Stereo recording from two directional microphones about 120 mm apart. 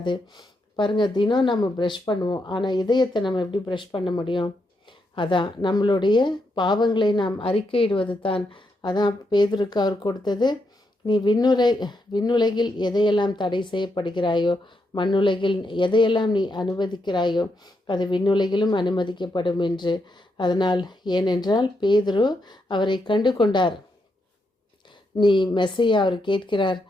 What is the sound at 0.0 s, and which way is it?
A woman's voice, 40° left (ahead or behind).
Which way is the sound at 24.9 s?
40° left (ahead or behind).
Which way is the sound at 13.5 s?
40° left (ahead or behind).